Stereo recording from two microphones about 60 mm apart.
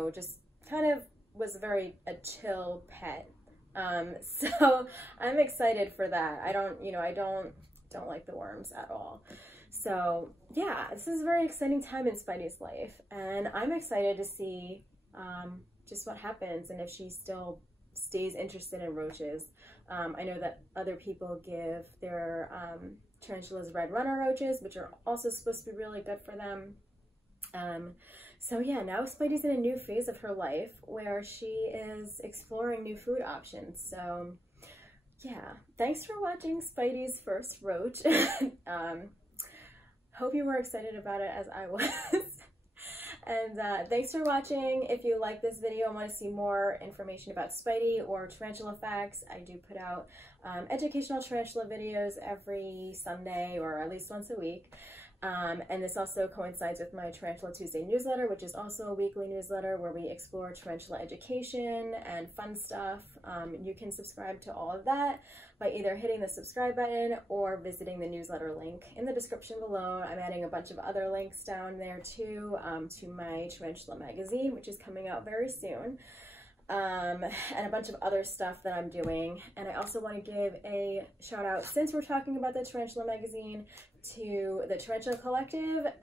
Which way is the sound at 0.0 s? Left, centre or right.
Right.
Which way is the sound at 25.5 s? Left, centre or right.
Right.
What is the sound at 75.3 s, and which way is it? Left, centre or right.
Speech, right.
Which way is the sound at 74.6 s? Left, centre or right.
Right.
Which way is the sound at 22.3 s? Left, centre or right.
Right.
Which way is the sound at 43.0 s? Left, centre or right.
Right.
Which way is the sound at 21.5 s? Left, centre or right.
Right.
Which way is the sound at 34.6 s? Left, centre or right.
Right.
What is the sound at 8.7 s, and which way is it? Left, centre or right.
Speech, right.